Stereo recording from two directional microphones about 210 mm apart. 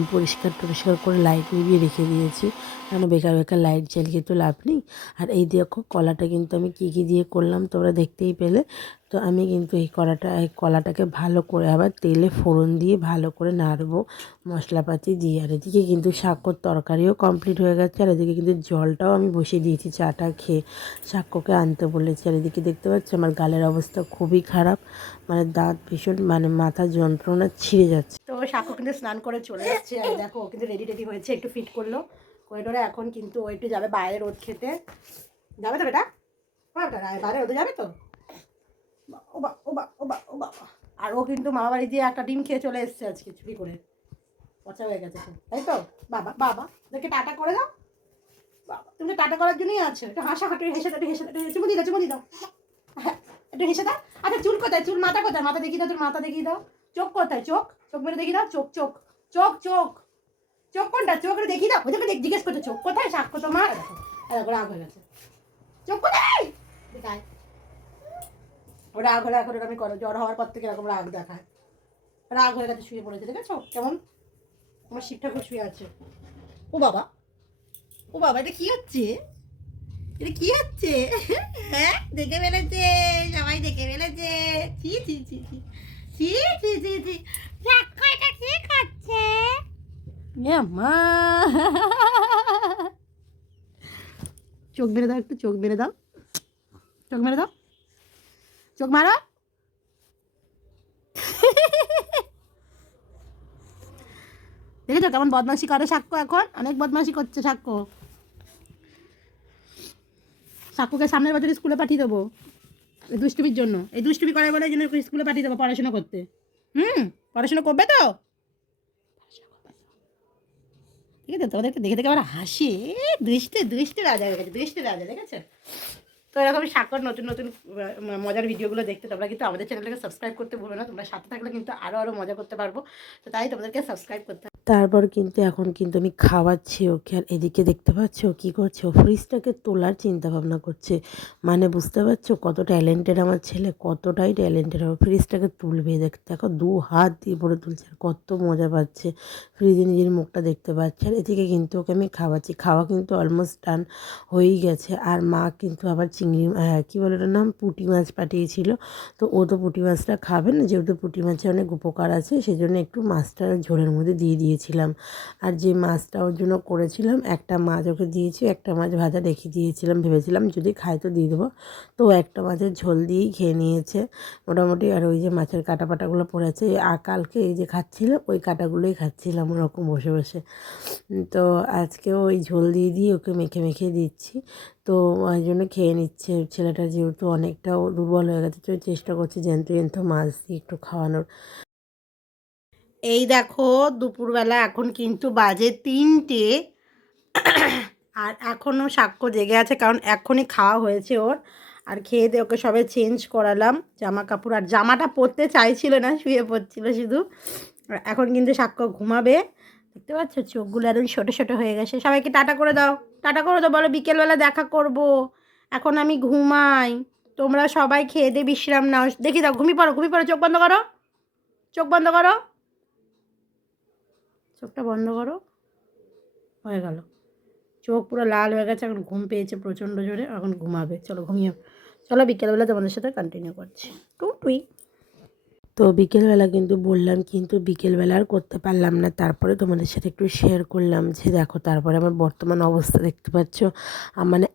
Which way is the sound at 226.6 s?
Centre (ahead or behind).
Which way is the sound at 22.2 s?
25° left (ahead or behind).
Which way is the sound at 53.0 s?
20° left (ahead or behind).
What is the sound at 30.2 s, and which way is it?
A woman's voice, 10° left (ahead or behind).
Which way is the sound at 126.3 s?
10° right (ahead or behind).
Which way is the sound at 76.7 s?
40° left (ahead or behind).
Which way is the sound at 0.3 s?
40° left (ahead or behind).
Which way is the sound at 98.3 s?
15° left (ahead or behind).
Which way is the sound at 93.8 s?
15° left (ahead or behind).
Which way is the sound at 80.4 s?
40° left (ahead or behind).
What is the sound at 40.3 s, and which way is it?
A woman's voice, 15° left (ahead or behind).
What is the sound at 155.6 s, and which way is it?
Speech, 30° left (ahead or behind).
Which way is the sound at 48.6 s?
25° left (ahead or behind).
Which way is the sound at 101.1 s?
20° left (ahead or behind).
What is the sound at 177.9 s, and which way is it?
Speech, 25° left (ahead or behind).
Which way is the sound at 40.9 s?
5° right (ahead or behind).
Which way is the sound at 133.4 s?
Centre (ahead or behind).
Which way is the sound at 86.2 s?
45° left (ahead or behind).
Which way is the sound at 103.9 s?
15° left (ahead or behind).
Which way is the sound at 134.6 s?
35° left (ahead or behind).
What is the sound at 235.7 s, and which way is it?
Speech, 35° left (ahead or behind).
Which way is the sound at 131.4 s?
Centre (ahead or behind).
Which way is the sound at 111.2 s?
15° left (ahead or behind).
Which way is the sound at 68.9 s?
20° left (ahead or behind).